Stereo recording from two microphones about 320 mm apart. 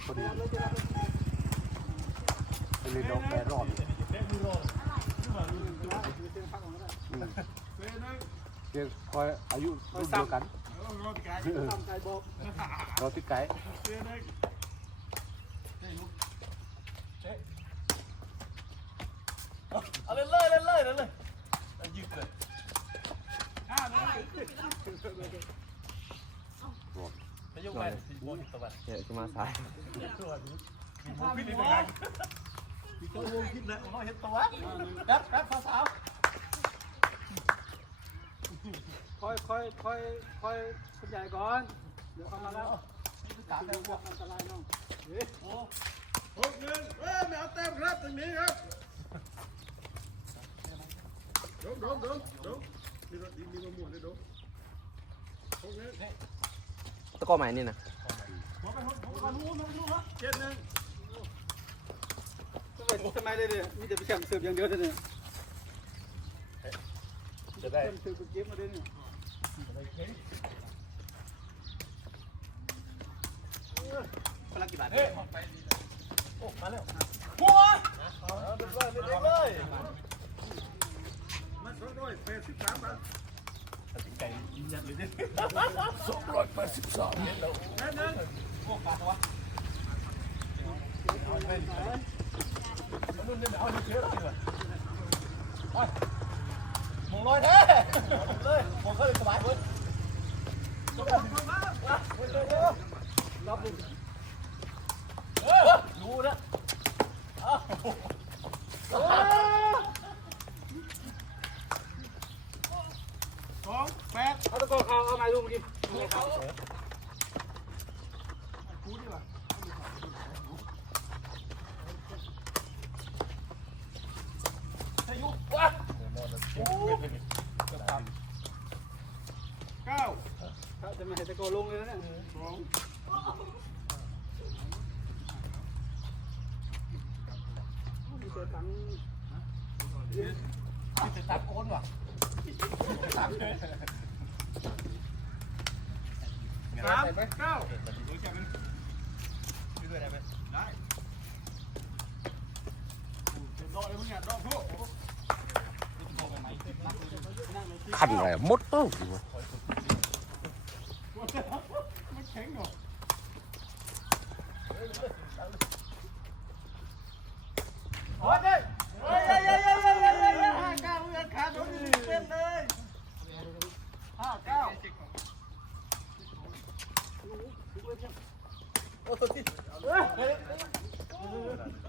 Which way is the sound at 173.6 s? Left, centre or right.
Right.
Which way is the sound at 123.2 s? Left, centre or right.
Centre.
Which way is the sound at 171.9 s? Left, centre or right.
Centre.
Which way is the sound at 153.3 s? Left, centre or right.
Right.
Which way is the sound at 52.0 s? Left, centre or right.
Centre.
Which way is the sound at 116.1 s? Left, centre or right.
Right.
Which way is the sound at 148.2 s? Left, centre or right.
Centre.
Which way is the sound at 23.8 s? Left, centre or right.
Right.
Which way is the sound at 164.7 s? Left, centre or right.
Centre.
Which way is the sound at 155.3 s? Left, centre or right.
Centre.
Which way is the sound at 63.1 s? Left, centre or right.
Centre.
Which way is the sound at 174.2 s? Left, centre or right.
Centre.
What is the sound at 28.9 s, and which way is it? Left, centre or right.
Speech, centre.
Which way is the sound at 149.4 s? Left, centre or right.
Right.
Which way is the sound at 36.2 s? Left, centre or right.
Centre.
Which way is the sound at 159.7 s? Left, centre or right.
Right.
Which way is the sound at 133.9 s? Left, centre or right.
Centre.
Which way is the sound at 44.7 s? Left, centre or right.
Centre.